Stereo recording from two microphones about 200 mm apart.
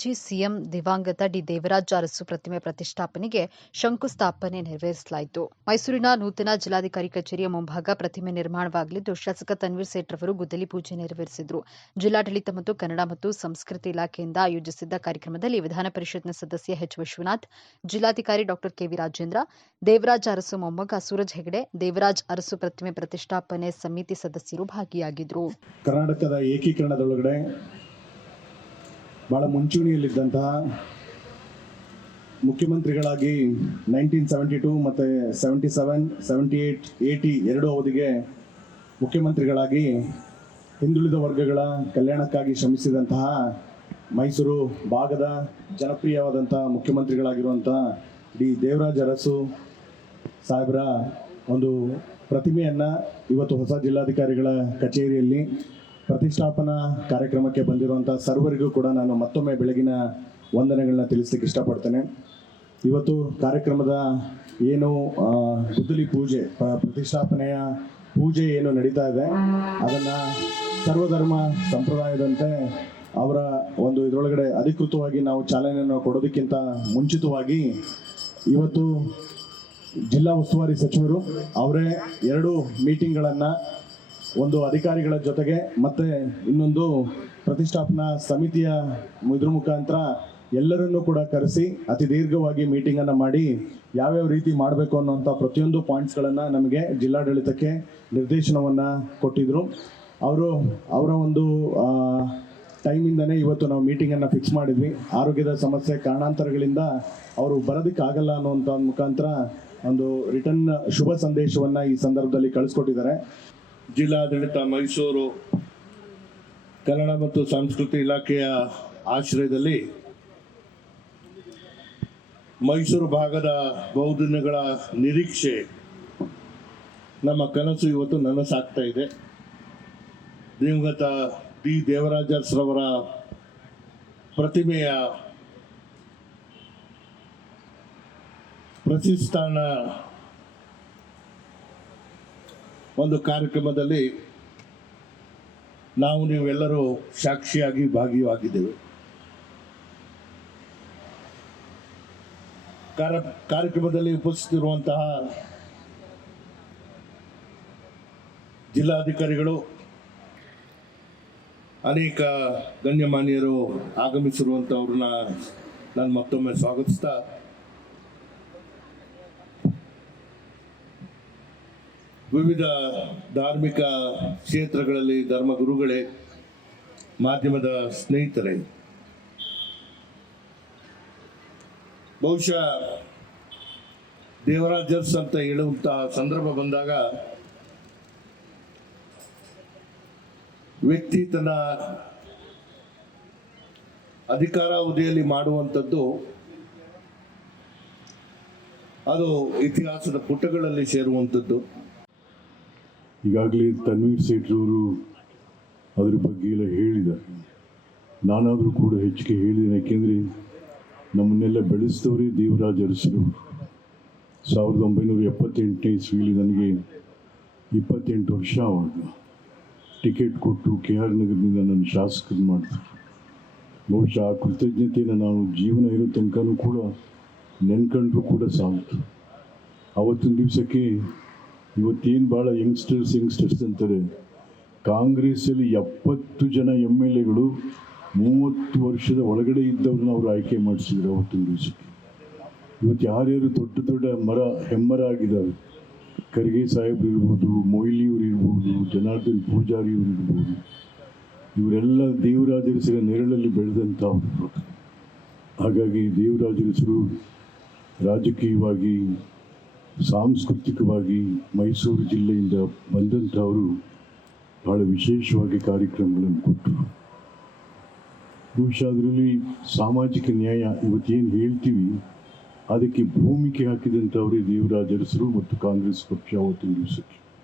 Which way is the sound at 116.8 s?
45° right (ahead or behind).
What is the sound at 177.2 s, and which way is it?
Speech, 60° right (ahead or behind).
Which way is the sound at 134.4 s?
40° right (ahead or behind).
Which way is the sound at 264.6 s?
35° right (ahead or behind).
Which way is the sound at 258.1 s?
35° right (ahead or behind).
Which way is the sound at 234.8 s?
35° right (ahead or behind).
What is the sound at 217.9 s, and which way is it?
A man's voice, 40° right (ahead or behind).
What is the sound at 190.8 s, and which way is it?
A man's voice, 60° right (ahead or behind).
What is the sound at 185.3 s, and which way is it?
A man's voice, 60° right (ahead or behind).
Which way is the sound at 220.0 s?
35° right (ahead or behind).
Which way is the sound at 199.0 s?
60° right (ahead or behind).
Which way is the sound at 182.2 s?
60° right (ahead or behind).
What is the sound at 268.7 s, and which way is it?
A man's voice, 35° right (ahead or behind).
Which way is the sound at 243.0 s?
35° right (ahead or behind).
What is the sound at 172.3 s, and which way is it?
Speech, 60° right (ahead or behind).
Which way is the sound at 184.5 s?
60° right (ahead or behind).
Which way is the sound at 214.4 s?
40° right (ahead or behind).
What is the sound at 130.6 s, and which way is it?
Speech, 40° right (ahead or behind).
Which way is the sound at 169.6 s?
65° right (ahead or behind).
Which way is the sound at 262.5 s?
35° right (ahead or behind).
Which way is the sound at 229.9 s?
35° right (ahead or behind).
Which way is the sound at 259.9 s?
40° right (ahead or behind).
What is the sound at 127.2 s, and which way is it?
Speech, 40° right (ahead or behind).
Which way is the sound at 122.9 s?
40° right (ahead or behind).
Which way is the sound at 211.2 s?
35° right (ahead or behind).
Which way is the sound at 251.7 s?
35° right (ahead or behind).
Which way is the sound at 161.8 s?
60° right (ahead or behind).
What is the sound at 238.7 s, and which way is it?
A man's voice, 40° right (ahead or behind).